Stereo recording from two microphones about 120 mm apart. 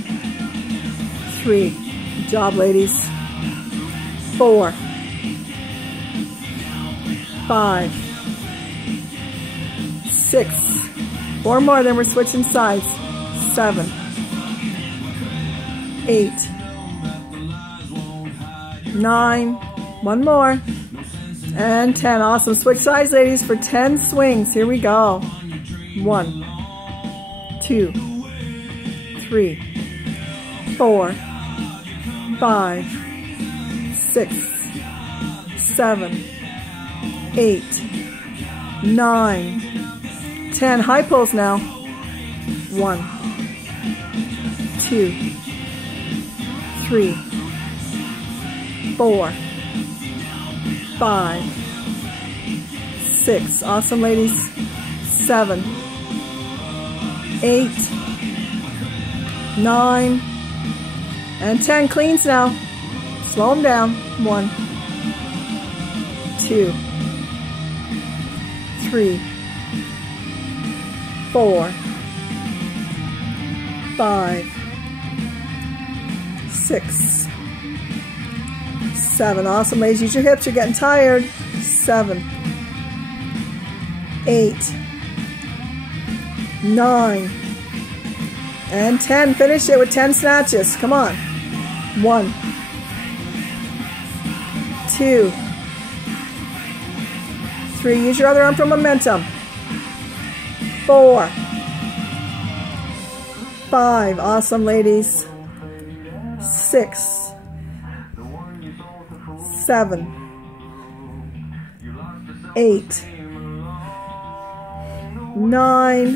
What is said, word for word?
Three. Good job, ladies. Four. Five. Six. Four more, then we're switching sides. Seven. Eight. Nine. One more. And ten. Awesome. Switch sides, ladies, for ten swings. Here we go. One. Two. Three. Four. Five. Six. Seven. Eight. Nine. Ten. High pulls now. One. Two. Three. Four. Five. Six. Awesome, ladies. Seven. Eight. Nine. And ten. Cleans now. Slow them down. One. Two. Three. Four. Five. Six. Seven. Awesome, ladies. Use your hips. You're getting tired. Seven. Eight. Nine. And ten. Finish it with ten snatches. Come on. One. Two. Three. Use your other arm for momentum. Four. Five. Awesome, ladies. Six. Seven. Eight. Nine.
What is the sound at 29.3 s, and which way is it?
Speech, 15° left (ahead or behind).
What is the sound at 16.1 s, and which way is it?
Speech, 15° left (ahead or behind).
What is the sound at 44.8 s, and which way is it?
Music, 15° left (ahead or behind).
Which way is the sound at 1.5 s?
25° left (ahead or behind).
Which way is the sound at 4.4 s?
15° left (ahead or behind).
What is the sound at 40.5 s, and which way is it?
Speech, 15° left (ahead or behind).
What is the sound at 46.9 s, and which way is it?
Speech, 20° left (ahead or behind).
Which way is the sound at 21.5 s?
15° left (ahead or behind).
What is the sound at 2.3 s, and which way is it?
Speech, 15° left (ahead or behind).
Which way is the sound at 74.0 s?
10° left (ahead or behind).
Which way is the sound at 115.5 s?
10° left (ahead or behind).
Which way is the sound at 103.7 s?
10° left (ahead or behind).